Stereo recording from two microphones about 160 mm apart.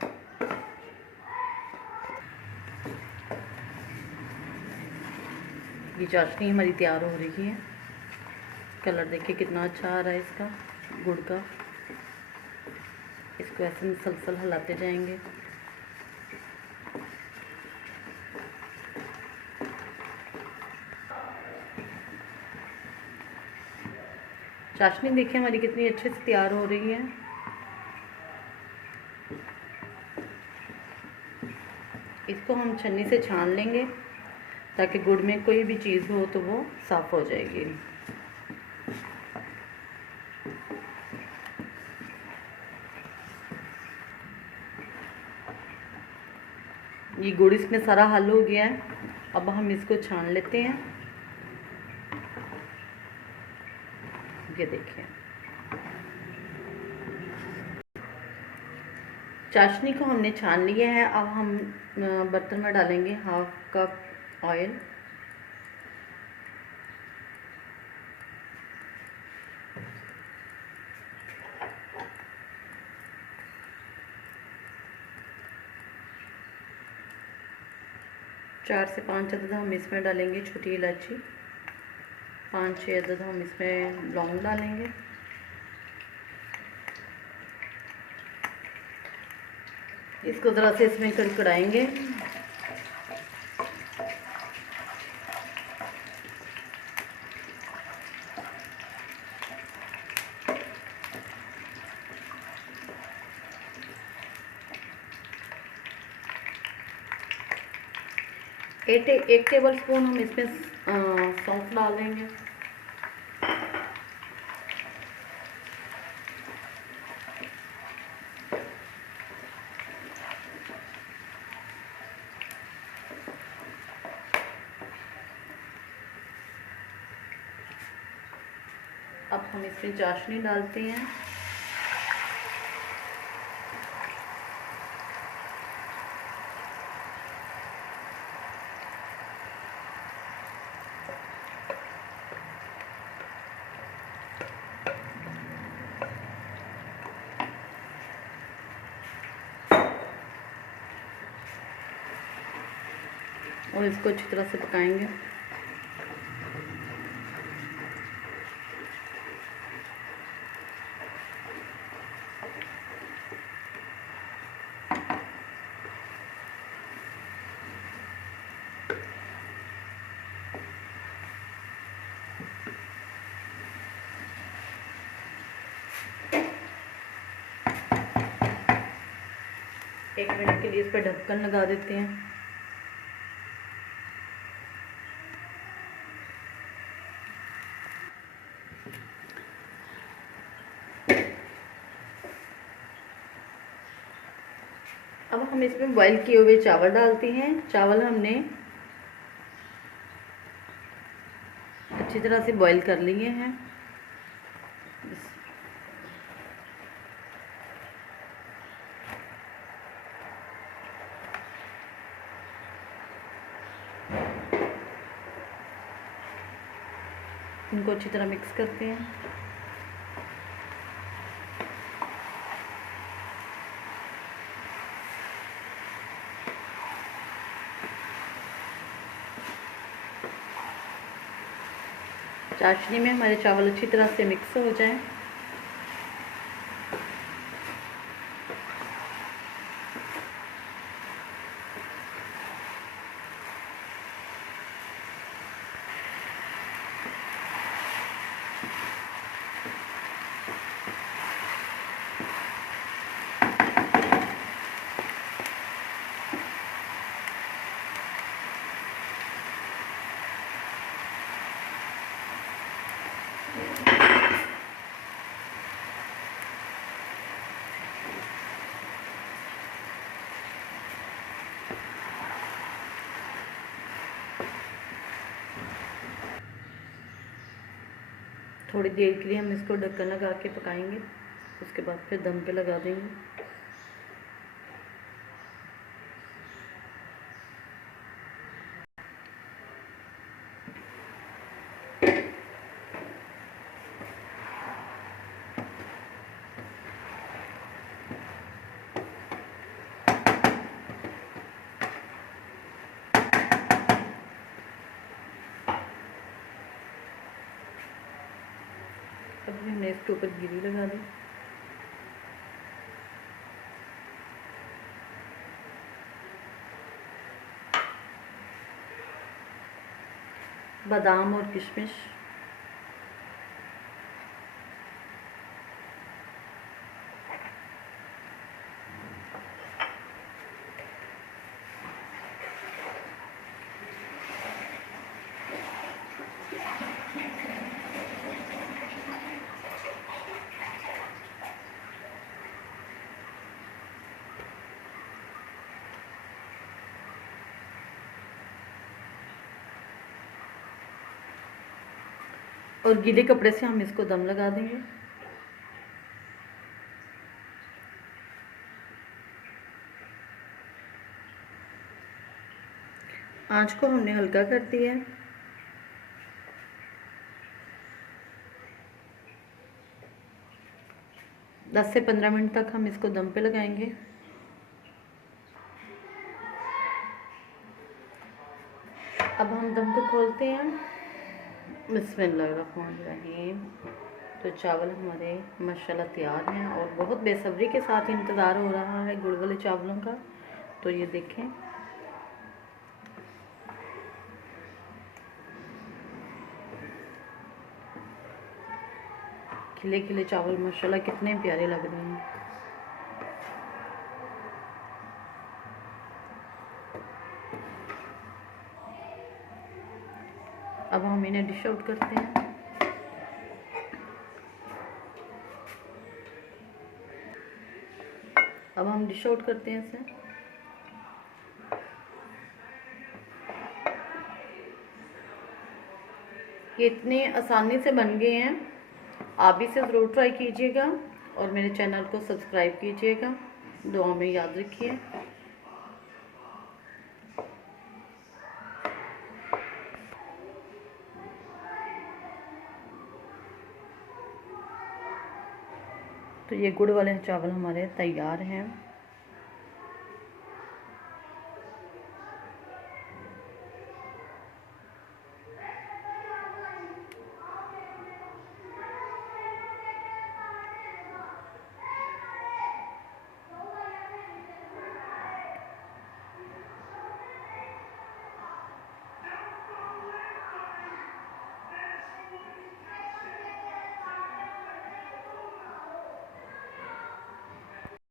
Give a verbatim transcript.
ये चाशनी हमारी तैयार हो रही है। कलर देखिए कितना अच्छा आ रहा है इसका, गुड़ का। इसको ऐसे मुसलसल हिलाते जाएंगे। चाशनी देखिए हमारी कितनी अच्छे से तैयार हो रही है। इसको हम छन्नी से छान लेंगे ताकि गुड़ में कोई भी चीज़ हो तो वो साफ़ हो जाएगी। ये गुड़ इसमें सारा हल हो गया है। अब हम इसको छान लेते हैं। ये देखिए चाशनी को हमने छान लिया है। अब हम बर्तन में डालेंगे हाफ कप ऑयल। चार से पाँच अदद हम इसमें डालेंगे छोटी इलायची। पाँच छः अदद हम इसमें लौंग डालेंगे। इसको ज़रा से इसमें कड़कड़ाएंगे। एक एक टेबल स्पून हम इसमें सौंफ डालेंगे। अब हम इसमें चाशनी डालते हैं। और इसको अच्छी तरह से पकाएंगे। एक मिनट के लिए इस पर ढक्कन लगा देते हैं। अब हम इसमें बॉईल किए हुए चावल डालते हैं। चावल हमने अच्छी तरह से बॉईल कर लिए हैं। इनको अच्छी तरह मिक्स करते हैं। चाशनी में हमारे चावल अच्छी तरह से मिक्स हो जाएं। थोड़ी देर के लिए हम इसको ढक्कन लगा के पकाएंगे, उसके बाद फिर दम पे लगा देंगे। अब हमने इसके ऊपर गिरी लगा दी। बादाम और किशमिश, और गीले कपड़े से हम इसको दम लगा देंगे। आंच को हमने हल्का कर दिया है। दस से पंद्रह मिनट तक हम इसको दम पे लगाएंगे। अब हम दम को खोलते हैं। बिस्मिल्लाहिर्रहमानिर्रहीम। तो चावल हमारे माशाल्लाह तैयार हैं और बहुत बेसब्री के साथ इंतज़ार हो रहा है गुड़ वाले चावलों का। तो ये देखें, खिले खिले चावल माशाल्लाह कितने प्यारे लग रहे हैं। अब हम इन्हें डिश आउट करते हैं। अब हम डिश आउट करते हैं इसे। ये इतने आसानी से बन गए हैं, आप भी इसे ज़रूर ट्राई कीजिएगा और मेरे चैनल को सब्सक्राइब कीजिएगा। दुआ में याद रखिए। तो ये गुड़ वाले चावल हमारे तैयार हैं।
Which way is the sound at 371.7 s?
75° left (ahead or behind).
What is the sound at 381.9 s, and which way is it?
A woman's voice, 65° left (ahead or behind).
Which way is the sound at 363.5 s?
90° left.